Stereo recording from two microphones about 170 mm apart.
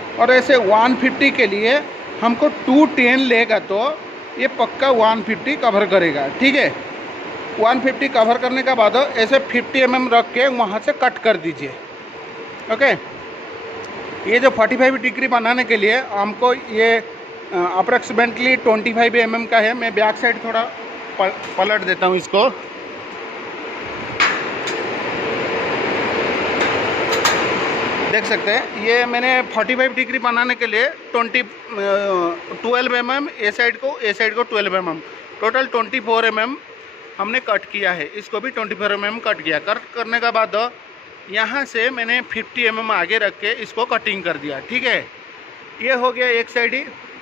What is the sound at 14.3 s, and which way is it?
Speech, centre (ahead or behind).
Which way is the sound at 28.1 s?
20° right (ahead or behind).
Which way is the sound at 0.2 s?
Centre (ahead or behind).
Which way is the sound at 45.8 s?
15° right (ahead or behind).